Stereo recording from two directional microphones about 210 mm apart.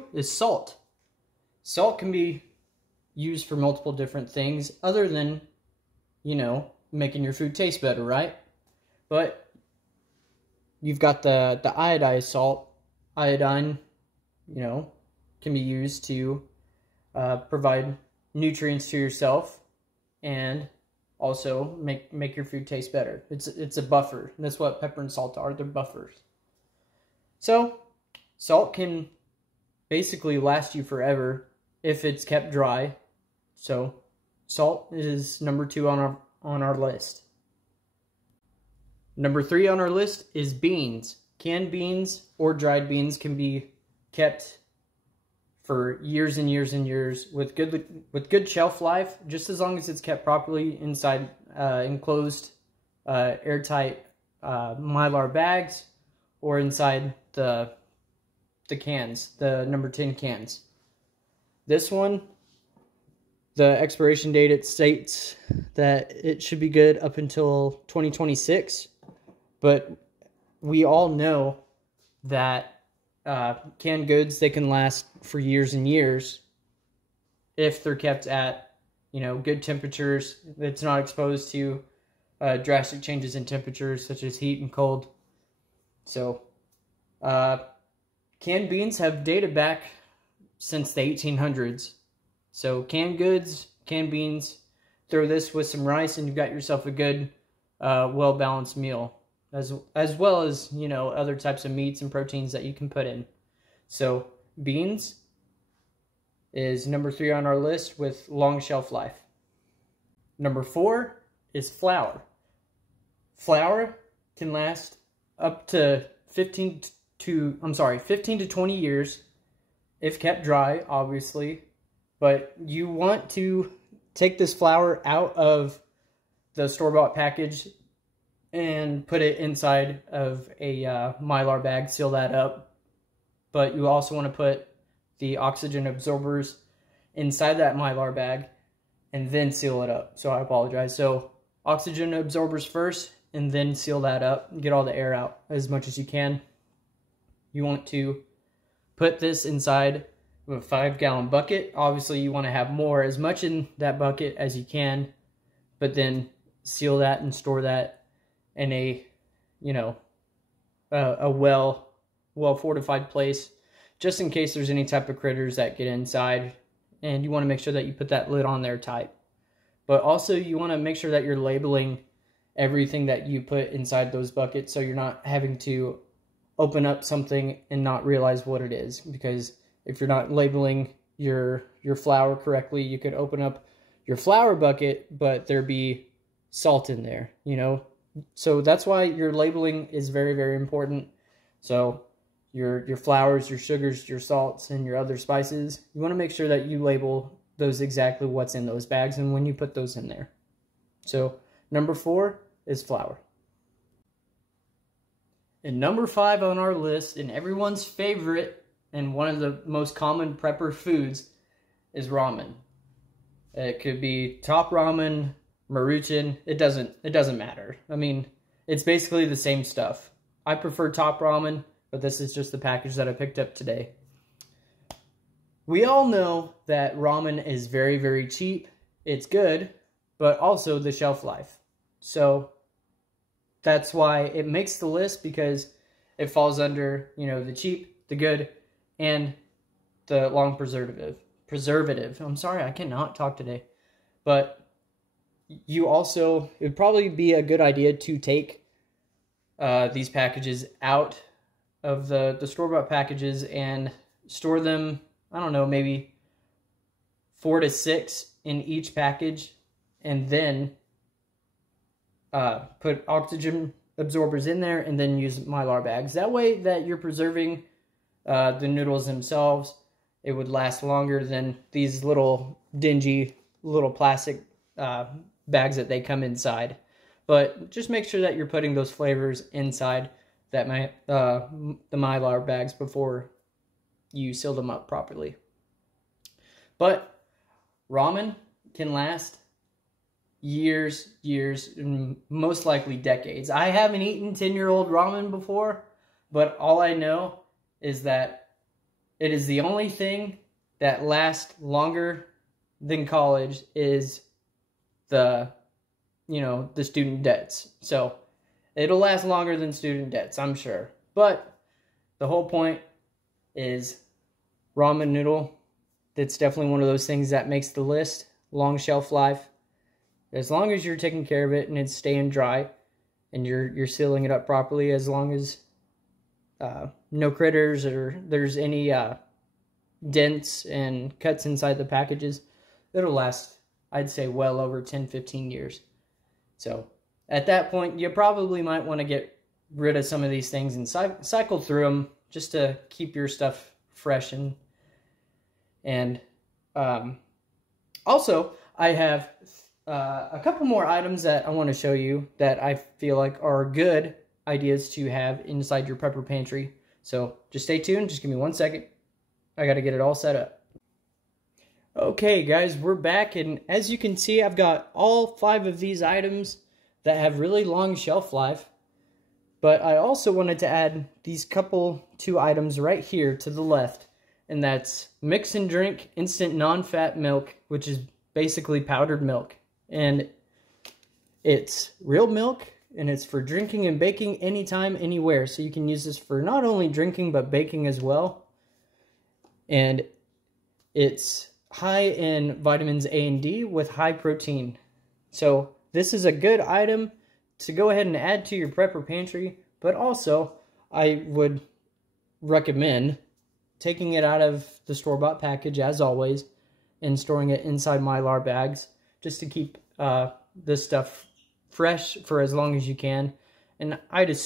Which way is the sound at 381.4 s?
15° right (ahead or behind).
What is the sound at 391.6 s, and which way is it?
Speech, 15° right (ahead or behind).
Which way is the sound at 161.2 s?
10° right (ahead or behind).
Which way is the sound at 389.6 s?
30° right (ahead or behind).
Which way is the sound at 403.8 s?
20° right (ahead or behind).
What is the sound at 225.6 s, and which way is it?
Speech, 10° right (ahead or behind).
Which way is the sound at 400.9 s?
25° right (ahead or behind).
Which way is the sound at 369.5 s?
25° right (ahead or behind).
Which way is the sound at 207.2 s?
Centre (ahead or behind).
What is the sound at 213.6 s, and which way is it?
Speech, 5° right (ahead or behind).